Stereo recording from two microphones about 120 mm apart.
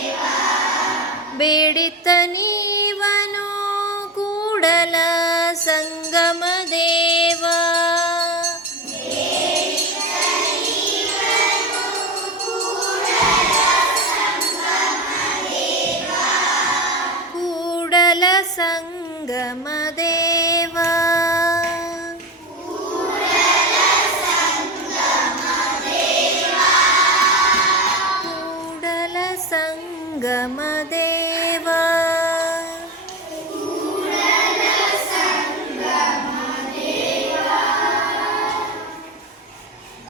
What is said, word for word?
ಬೇಡಿತ್ತ ನೀವನು Kudala Sangama Deva Kudala Sangama Deva Kudala Sangama Deva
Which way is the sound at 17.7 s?
35° left (ahead or behind).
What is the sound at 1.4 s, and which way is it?
Music, 35° left (ahead or behind).